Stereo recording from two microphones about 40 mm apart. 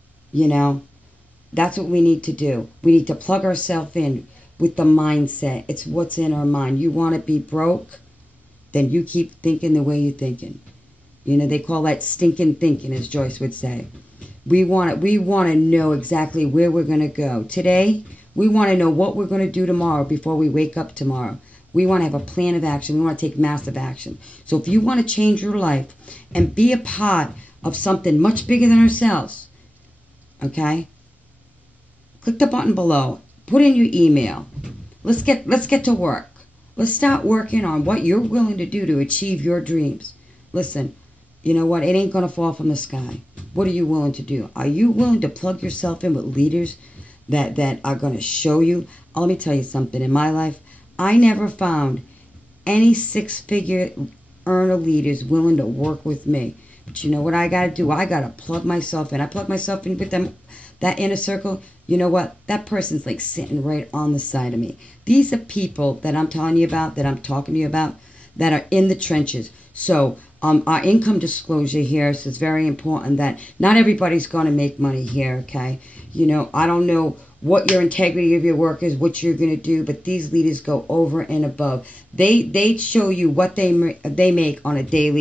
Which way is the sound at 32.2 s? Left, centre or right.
Left.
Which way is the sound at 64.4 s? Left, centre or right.
Centre.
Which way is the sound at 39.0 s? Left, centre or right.
Left.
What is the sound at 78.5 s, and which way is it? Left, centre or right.
Speech, centre.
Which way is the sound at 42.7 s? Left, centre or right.
Left.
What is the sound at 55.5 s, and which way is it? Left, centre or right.
Speech, centre.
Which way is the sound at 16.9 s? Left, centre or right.
Left.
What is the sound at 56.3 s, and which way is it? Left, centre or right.
Speech, left.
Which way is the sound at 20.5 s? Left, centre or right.
Left.